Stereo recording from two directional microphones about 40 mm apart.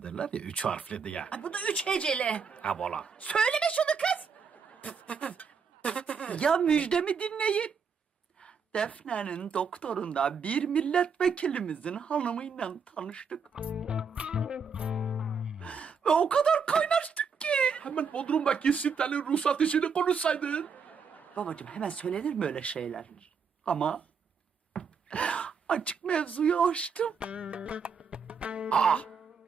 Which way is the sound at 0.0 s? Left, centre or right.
Left.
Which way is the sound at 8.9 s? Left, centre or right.
Left.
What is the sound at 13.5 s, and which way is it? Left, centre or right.
Speech, right.